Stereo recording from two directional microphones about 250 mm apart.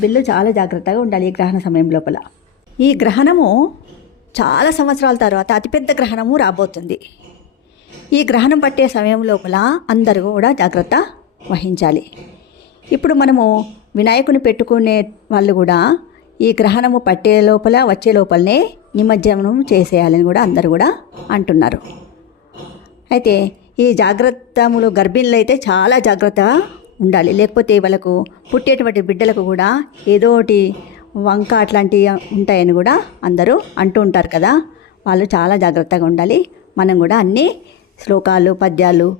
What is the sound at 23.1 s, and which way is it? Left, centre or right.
A woman's voice, left.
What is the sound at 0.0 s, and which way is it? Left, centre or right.
Speech, left.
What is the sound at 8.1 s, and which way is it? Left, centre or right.
Speech, left.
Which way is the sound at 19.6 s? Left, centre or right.
Left.